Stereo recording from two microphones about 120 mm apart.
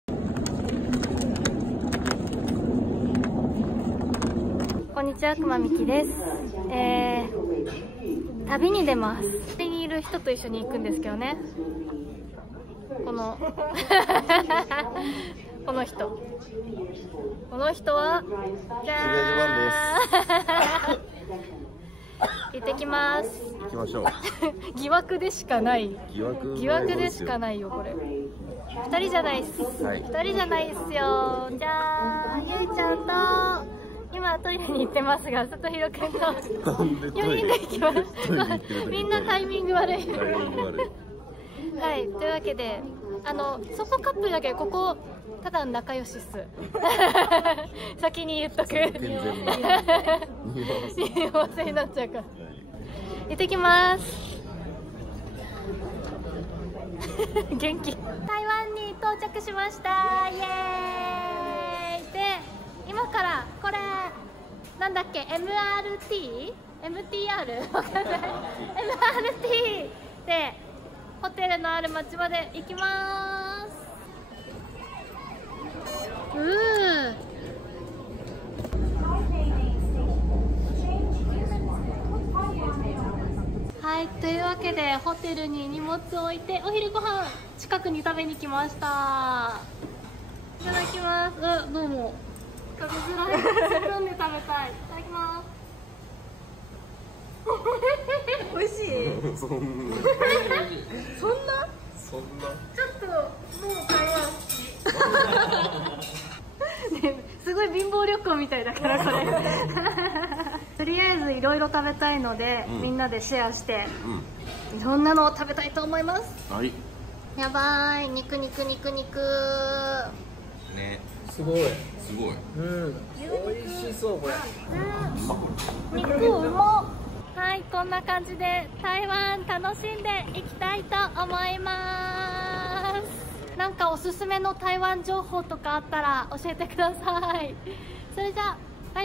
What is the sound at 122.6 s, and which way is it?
A man's voice, 20° left (ahead or behind).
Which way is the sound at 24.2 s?
5° left (ahead or behind).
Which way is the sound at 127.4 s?
10° left (ahead or behind).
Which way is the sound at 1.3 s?
50° right (ahead or behind).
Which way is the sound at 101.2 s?
35° right (ahead or behind).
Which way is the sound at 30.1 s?
5° left (ahead or behind).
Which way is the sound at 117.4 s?
25° right (ahead or behind).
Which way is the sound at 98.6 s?
25° right (ahead or behind).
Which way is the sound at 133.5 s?
Centre (ahead or behind).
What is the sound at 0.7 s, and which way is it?
Vehicle, 50° right (ahead or behind).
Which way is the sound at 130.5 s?
10° left (ahead or behind).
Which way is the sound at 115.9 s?
25° right (ahead or behind).